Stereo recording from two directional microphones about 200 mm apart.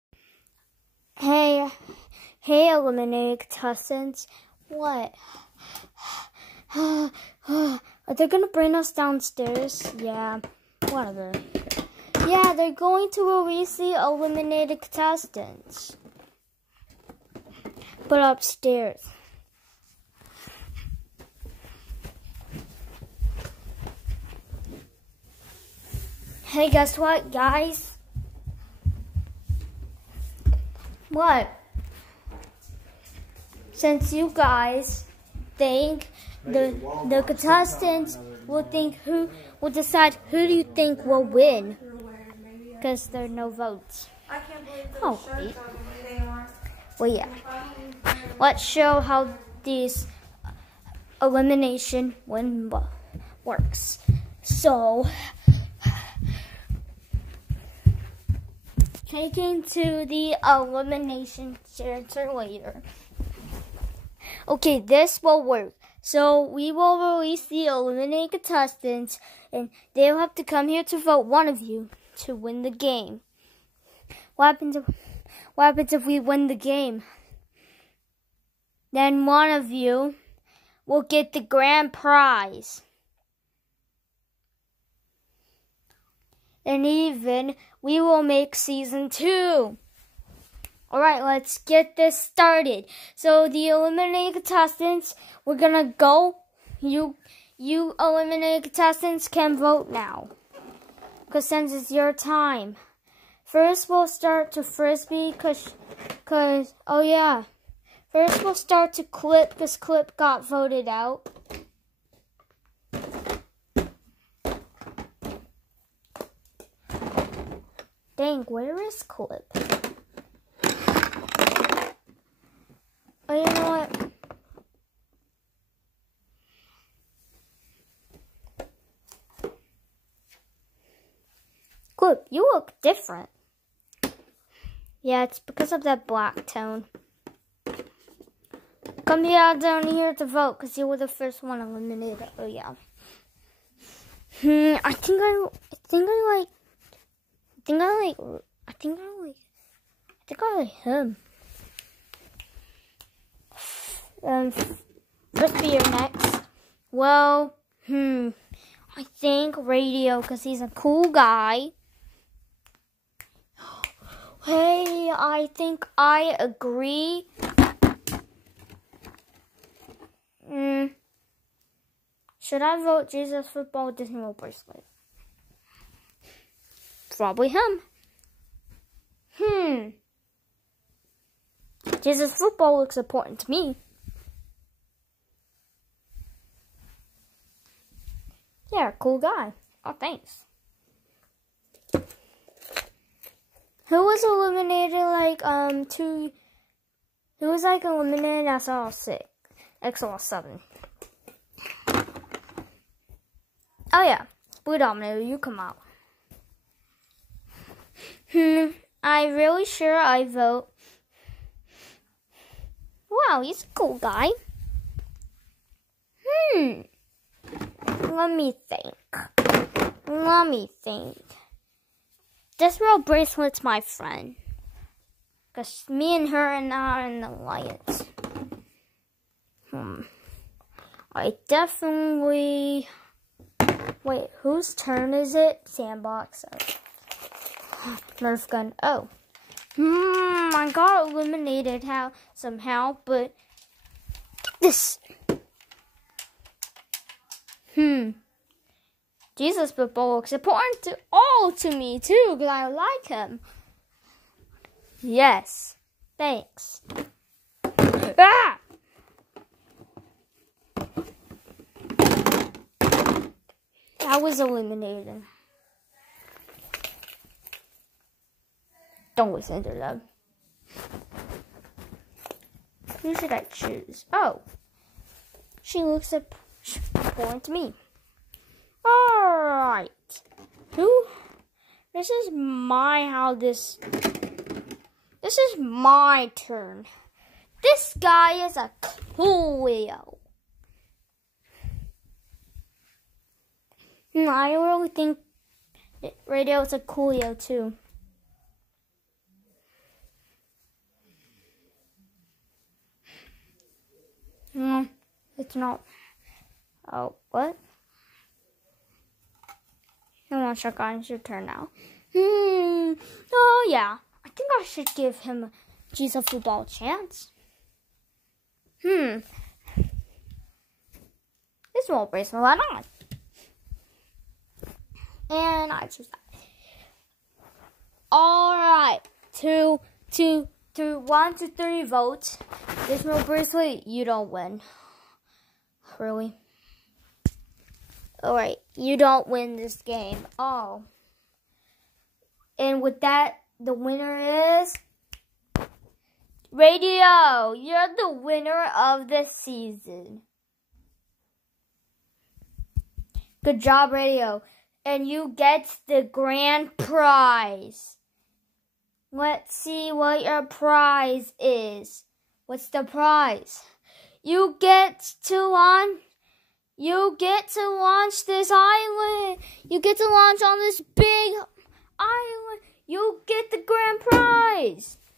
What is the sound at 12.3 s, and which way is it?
A child's voice, 20° right (ahead or behind).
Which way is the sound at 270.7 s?
Centre (ahead or behind).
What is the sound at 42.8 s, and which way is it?
A woman's voice, 10° right (ahead or behind).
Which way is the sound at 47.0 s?
15° left (ahead or behind).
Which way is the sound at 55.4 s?
20° left (ahead or behind).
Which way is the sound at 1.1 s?
15° right (ahead or behind).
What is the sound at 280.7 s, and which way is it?
Speech, 25° right (ahead or behind).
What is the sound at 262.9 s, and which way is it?
Typewriter, 15° right (ahead or behind).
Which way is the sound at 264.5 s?
15° right (ahead or behind).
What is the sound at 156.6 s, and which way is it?
Speech, centre (ahead or behind).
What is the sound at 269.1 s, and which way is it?
A woman's voice, 5° right (ahead or behind).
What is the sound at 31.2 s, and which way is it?
A woman's voice, centre (ahead or behind).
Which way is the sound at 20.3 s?
10° left (ahead or behind).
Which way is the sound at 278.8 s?
25° right (ahead or behind).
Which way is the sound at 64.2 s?
10° right (ahead or behind).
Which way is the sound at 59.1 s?
15° left (ahead or behind).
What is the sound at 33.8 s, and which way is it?
A woman's voice, centre (ahead or behind).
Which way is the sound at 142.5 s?
10° left (ahead or behind).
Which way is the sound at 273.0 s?
Centre (ahead or behind).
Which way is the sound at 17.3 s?
30° right (ahead or behind).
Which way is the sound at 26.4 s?
Centre (ahead or behind).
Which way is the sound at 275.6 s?
15° right (ahead or behind).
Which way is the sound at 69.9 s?
5° right (ahead or behind).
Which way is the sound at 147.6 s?
Centre (ahead or behind).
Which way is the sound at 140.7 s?
Centre (ahead or behind).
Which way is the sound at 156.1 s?
25° right (ahead or behind).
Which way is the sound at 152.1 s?
35° left (ahead or behind).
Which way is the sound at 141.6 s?
15° left (ahead or behind).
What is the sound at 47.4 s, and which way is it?
A woman's voice, 5° left (ahead or behind).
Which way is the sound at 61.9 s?
10° right (ahead or behind).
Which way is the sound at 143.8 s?
Centre (ahead or behind).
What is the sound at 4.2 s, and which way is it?
Speech, 25° right (ahead or behind).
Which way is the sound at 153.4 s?
Centre (ahead or behind).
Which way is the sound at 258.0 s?
10° right (ahead or behind).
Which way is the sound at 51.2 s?
5° right (ahead or behind).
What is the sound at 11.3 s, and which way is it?
Dishes, 35° right (ahead or behind).